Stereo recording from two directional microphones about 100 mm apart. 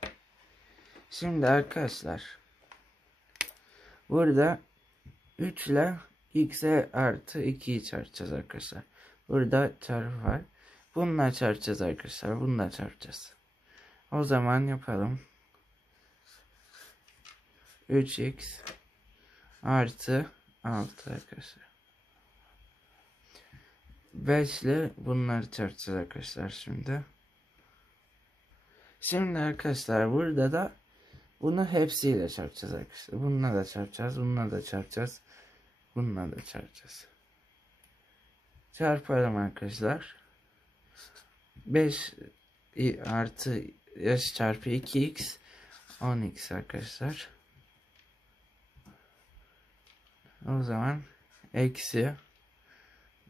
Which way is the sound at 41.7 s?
10° right (ahead or behind).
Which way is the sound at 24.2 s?
10° right (ahead or behind).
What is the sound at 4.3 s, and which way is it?
Speech, 25° right (ahead or behind).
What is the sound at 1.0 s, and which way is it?
Speech, centre (ahead or behind).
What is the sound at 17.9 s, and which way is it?
Speech, 10° right (ahead or behind).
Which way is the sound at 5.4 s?
15° right (ahead or behind).